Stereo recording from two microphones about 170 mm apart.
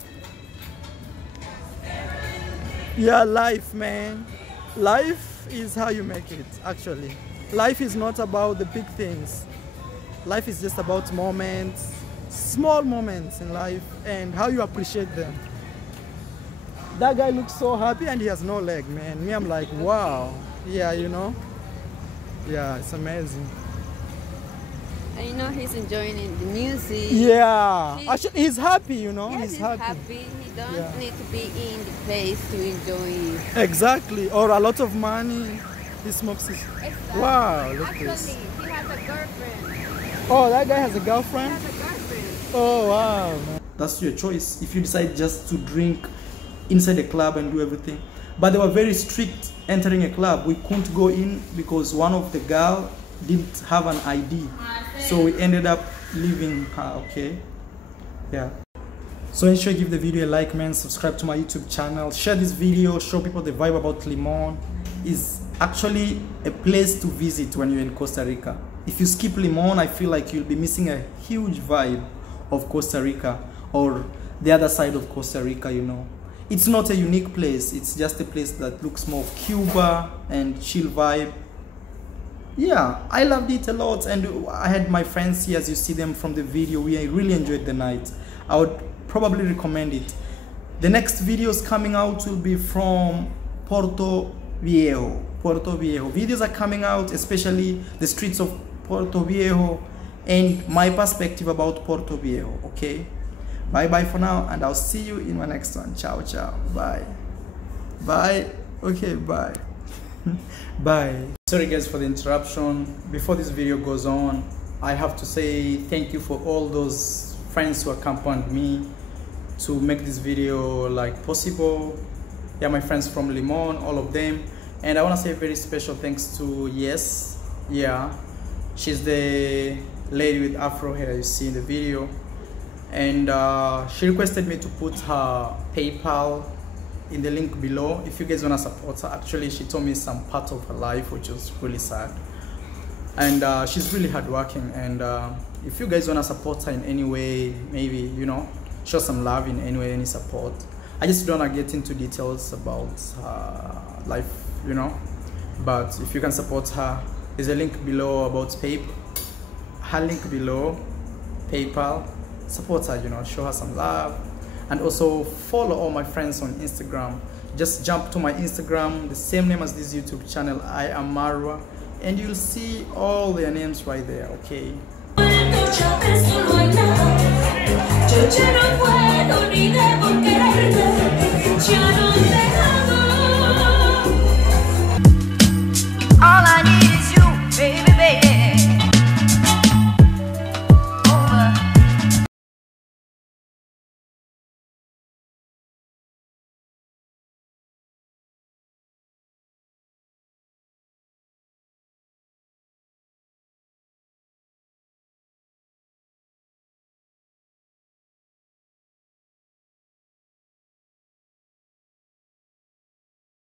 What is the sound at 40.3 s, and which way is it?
Speech, 15° left (ahead or behind).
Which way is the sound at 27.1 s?
10° left (ahead or behind).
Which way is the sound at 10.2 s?
10° left (ahead or behind).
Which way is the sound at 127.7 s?
15° left (ahead or behind).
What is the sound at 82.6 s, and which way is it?
A man's voice, 5° left (ahead or behind).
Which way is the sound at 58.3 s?
10° left (ahead or behind).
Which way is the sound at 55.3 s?
10° left (ahead or behind).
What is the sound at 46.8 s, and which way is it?
Speech, 10° left (ahead or behind).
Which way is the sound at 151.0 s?
10° left (ahead or behind).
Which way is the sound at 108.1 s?
25° left (ahead or behind).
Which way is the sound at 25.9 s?
30° right (ahead or behind).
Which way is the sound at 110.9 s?
10° left (ahead or behind).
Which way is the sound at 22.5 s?
5° left (ahead or behind).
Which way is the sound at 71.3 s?
10° left (ahead or behind).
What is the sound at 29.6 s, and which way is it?
Speech, 20° left (ahead or behind).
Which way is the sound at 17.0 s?
20° left (ahead or behind).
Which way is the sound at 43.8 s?
10° left (ahead or behind).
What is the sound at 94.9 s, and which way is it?
A man's voice, 5° left (ahead or behind).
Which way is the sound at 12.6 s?
5° left (ahead or behind).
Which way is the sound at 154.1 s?
10° left (ahead or behind).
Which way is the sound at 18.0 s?
5° left (ahead or behind).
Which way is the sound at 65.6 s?
10° left (ahead or behind).